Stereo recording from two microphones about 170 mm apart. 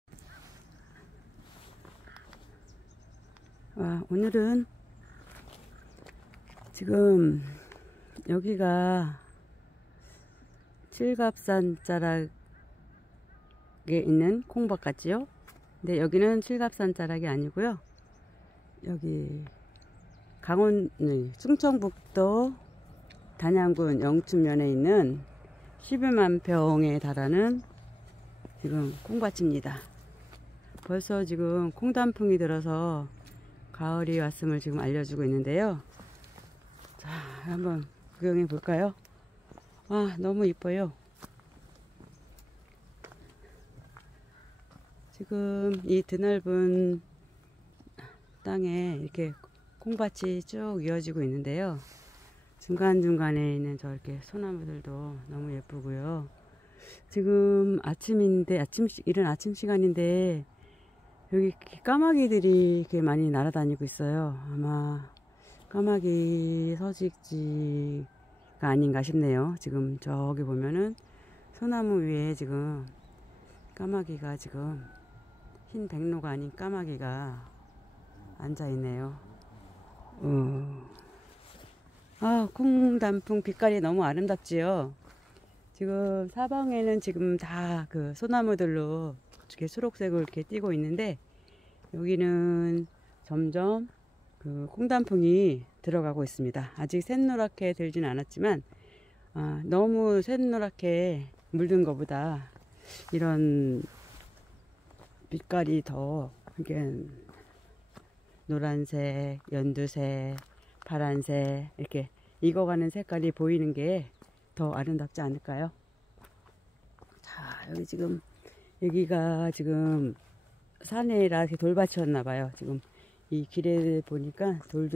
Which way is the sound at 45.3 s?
Centre (ahead or behind).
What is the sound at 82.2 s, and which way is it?
Speech, 10° left (ahead or behind).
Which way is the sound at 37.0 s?
5° right (ahead or behind).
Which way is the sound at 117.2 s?
20° left (ahead or behind).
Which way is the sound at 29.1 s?
5° left (ahead or behind).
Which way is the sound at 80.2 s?
Centre (ahead or behind).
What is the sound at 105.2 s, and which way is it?
Speech, 5° left (ahead or behind).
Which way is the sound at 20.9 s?
20° left (ahead or behind).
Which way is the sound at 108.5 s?
5° left (ahead or behind).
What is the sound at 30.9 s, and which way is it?
Speech, 10° left (ahead or behind).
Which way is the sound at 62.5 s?
25° left (ahead or behind).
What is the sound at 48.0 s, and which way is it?
Speech, centre (ahead or behind).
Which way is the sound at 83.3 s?
Centre (ahead or behind).